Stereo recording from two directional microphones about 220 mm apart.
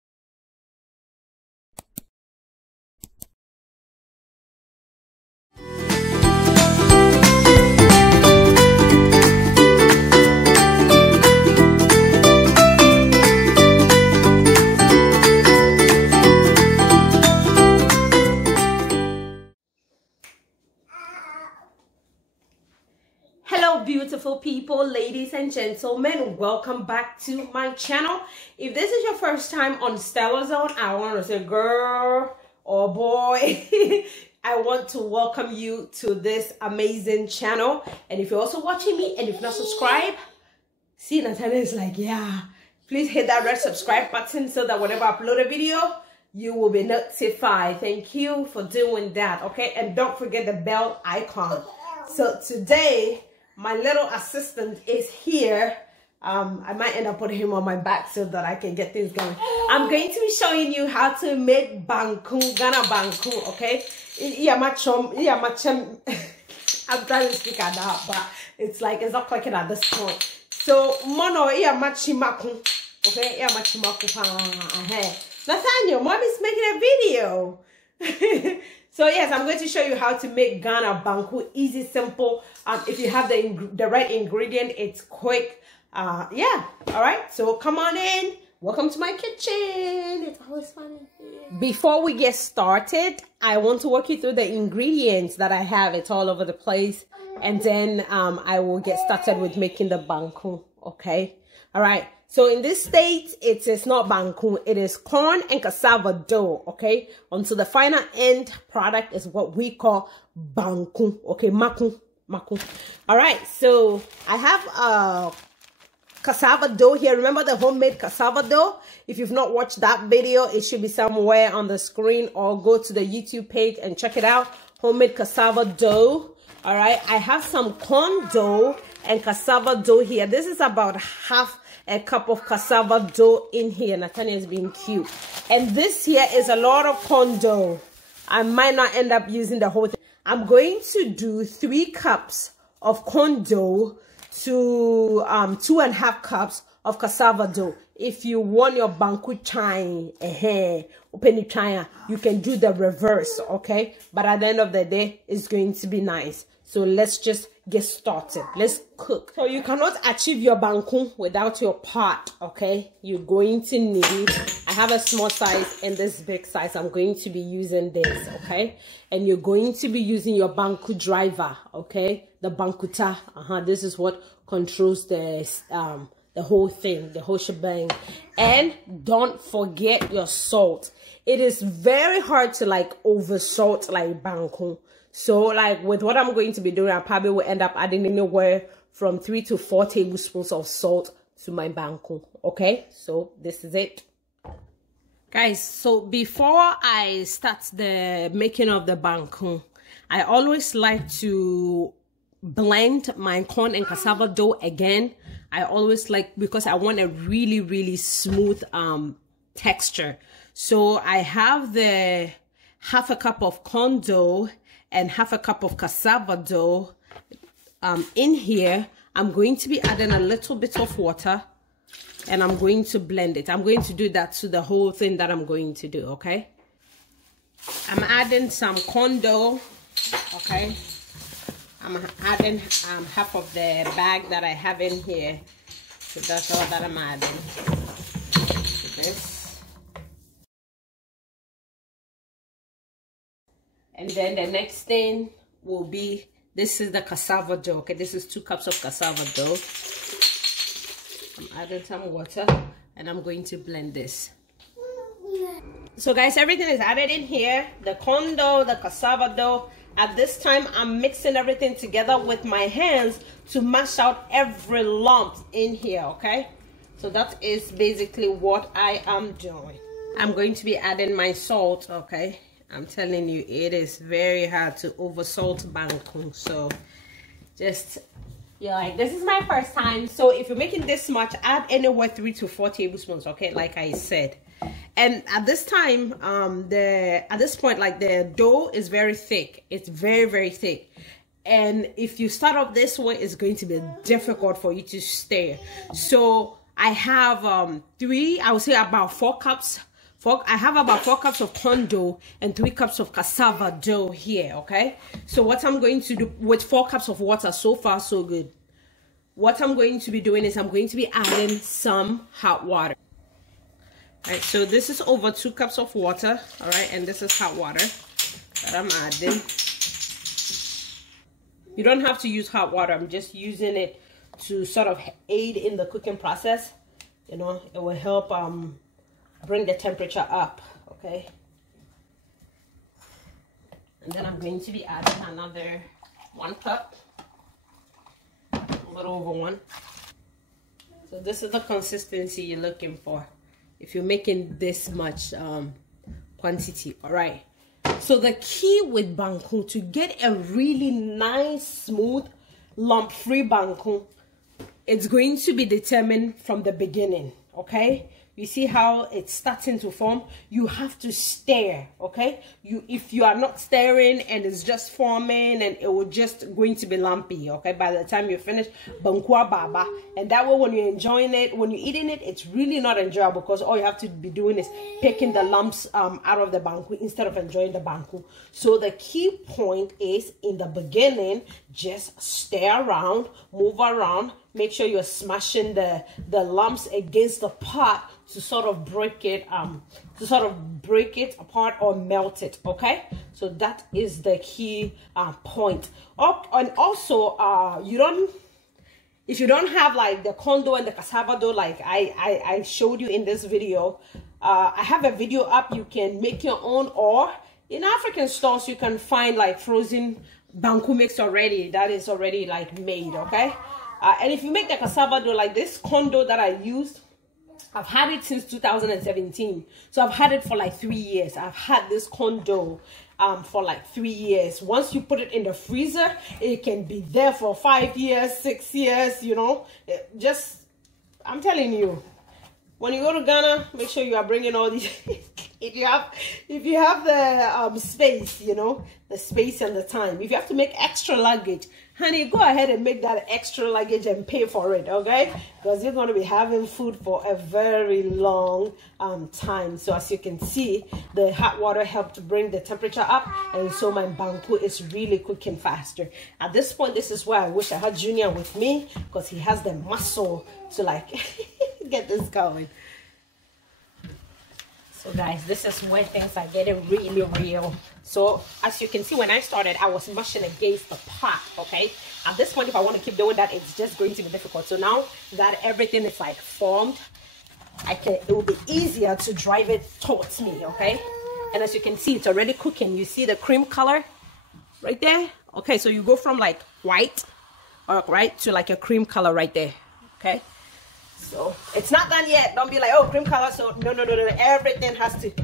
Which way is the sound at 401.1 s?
25° left (ahead or behind).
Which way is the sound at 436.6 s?
25° left (ahead or behind).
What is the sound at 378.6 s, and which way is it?
A woman's voice, 35° left (ahead or behind).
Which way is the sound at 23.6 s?
Centre (ahead or behind).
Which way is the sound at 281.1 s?
35° left (ahead or behind).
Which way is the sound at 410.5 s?
45° left (ahead or behind).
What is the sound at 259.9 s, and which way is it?
A woman's voice, 35° left (ahead or behind).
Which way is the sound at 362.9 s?
35° left (ahead or behind).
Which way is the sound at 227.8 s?
50° left (ahead or behind).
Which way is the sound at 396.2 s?
30° left (ahead or behind).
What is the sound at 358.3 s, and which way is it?
A woman's voice, 40° left (ahead or behind).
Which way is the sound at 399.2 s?
40° left (ahead or behind).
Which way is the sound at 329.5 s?
30° left (ahead or behind).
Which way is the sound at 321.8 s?
45° left (ahead or behind).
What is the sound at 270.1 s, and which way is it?
Speech, 45° left (ahead or behind).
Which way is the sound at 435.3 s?
25° left (ahead or behind).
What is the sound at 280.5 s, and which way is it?
A woman's voice, 20° left (ahead or behind).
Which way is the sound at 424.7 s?
25° left (ahead or behind).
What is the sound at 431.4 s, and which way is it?
A woman's voice, 30° left (ahead or behind).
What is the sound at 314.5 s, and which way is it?
Speech, 50° left (ahead or behind).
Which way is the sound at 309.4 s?
50° left (ahead or behind).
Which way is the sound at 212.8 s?
40° left (ahead or behind).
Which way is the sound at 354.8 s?
45° left (ahead or behind).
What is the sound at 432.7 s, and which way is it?
A woman's voice, 30° left (ahead or behind).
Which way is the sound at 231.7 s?
45° left (ahead or behind).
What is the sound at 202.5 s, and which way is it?
Speech, 45° left (ahead or behind).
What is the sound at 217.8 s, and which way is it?
A woman's voice, 45° left (ahead or behind).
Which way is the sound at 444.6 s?
25° left (ahead or behind).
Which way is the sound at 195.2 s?
45° left (ahead or behind).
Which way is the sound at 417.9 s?
35° left (ahead or behind).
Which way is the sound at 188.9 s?
15° right (ahead or behind).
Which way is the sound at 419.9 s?
35° left (ahead or behind).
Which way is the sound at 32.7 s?
10° left (ahead or behind).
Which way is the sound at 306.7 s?
35° left (ahead or behind).